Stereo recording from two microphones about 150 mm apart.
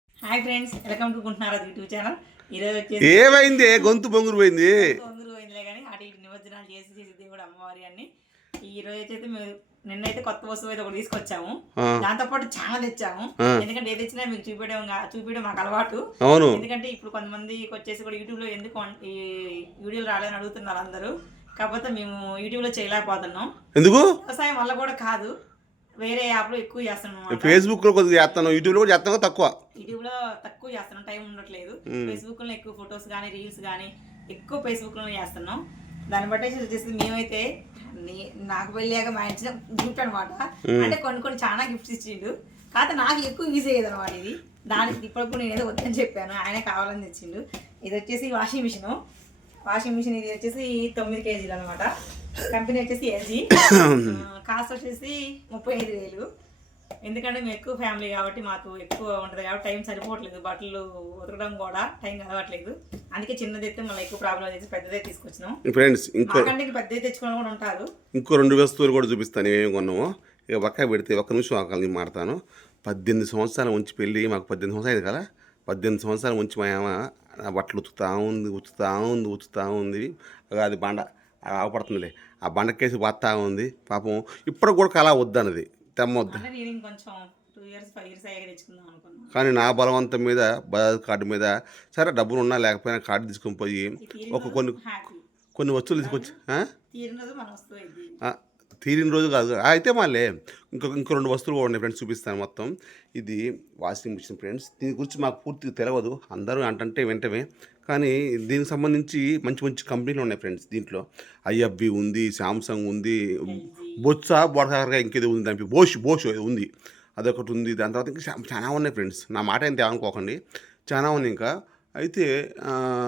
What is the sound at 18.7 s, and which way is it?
Speech, 5° left (ahead or behind).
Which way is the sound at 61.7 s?
35° left (ahead or behind).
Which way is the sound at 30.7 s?
40° left (ahead or behind).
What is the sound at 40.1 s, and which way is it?
Speech, centre (ahead or behind).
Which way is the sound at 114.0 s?
10° left (ahead or behind).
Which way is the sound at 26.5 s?
5° left (ahead or behind).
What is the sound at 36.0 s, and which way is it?
A woman's voice, 35° left (ahead or behind).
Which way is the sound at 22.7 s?
5° left (ahead or behind).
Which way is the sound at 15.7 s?
Centre (ahead or behind).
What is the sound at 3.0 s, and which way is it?
Speech, centre (ahead or behind).